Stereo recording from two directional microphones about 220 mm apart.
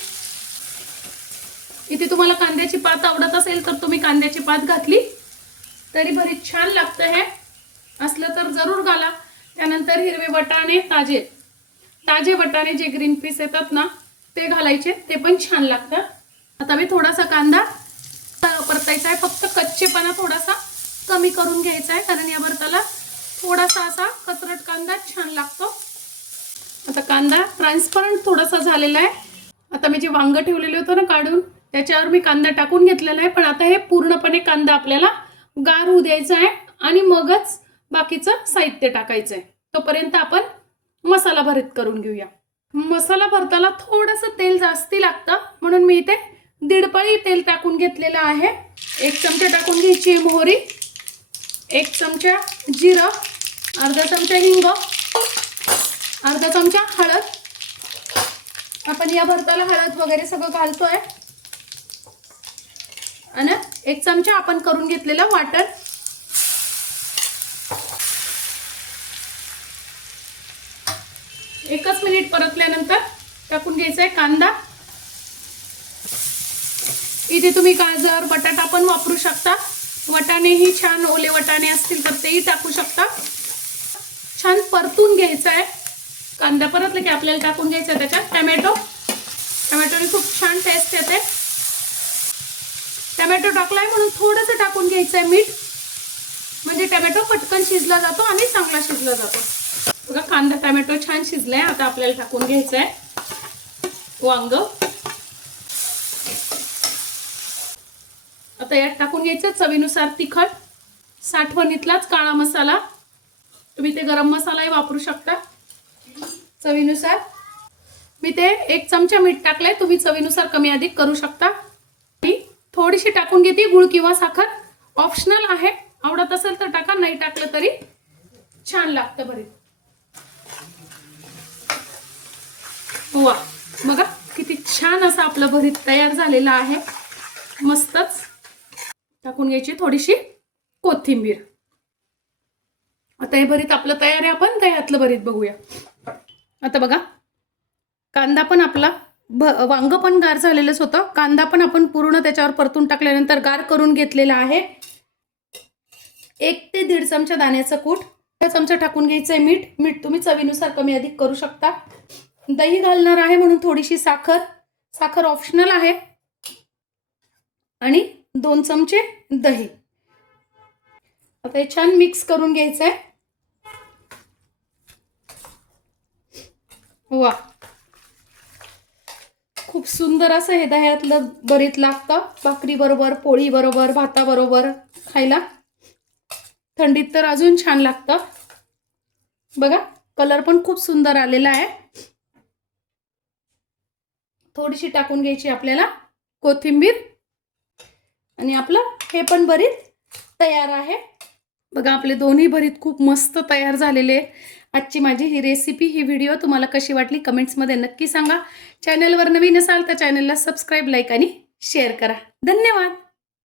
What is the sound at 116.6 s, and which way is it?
Speech, 50° right (ahead or behind).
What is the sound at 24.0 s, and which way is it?
Frying, 50° right (ahead or behind).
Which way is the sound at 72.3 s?
50° right (ahead or behind).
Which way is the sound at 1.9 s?
45° right (ahead or behind).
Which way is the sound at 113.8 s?
55° right (ahead or behind).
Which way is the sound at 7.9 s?
50° right (ahead or behind).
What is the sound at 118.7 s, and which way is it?
A woman's voice, 50° right (ahead or behind).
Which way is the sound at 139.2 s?
50° right (ahead or behind).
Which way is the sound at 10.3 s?
35° right (ahead or behind).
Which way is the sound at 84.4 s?
50° right (ahead or behind).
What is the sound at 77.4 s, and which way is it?
Speech, 45° right (ahead or behind).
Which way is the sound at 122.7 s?
50° right (ahead or behind).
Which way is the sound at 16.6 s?
50° right (ahead or behind).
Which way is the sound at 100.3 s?
55° right (ahead or behind).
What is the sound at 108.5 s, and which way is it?
Speech, 50° right (ahead or behind).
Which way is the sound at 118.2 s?
50° right (ahead or behind).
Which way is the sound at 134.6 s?
50° right (ahead or behind).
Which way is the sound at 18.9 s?
50° right (ahead or behind).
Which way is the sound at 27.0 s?
35° right (ahead or behind).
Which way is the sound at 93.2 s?
55° right (ahead or behind).